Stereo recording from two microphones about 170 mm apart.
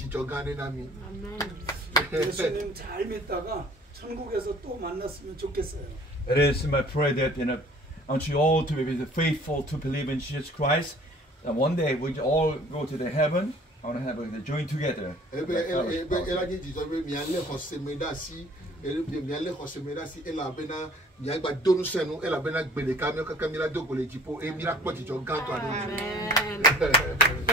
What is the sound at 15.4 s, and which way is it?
A man's voice, 50° left (ahead or behind).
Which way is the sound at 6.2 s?
65° left (ahead or behind).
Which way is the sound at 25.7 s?
40° right (ahead or behind).